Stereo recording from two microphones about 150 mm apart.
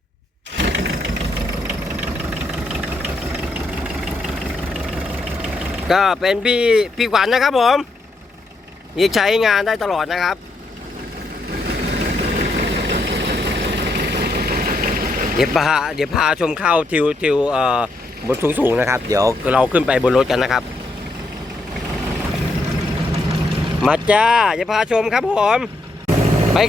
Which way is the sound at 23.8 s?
10° right (ahead or behind).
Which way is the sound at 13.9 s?
90° right.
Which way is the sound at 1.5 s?
15° right (ahead or behind).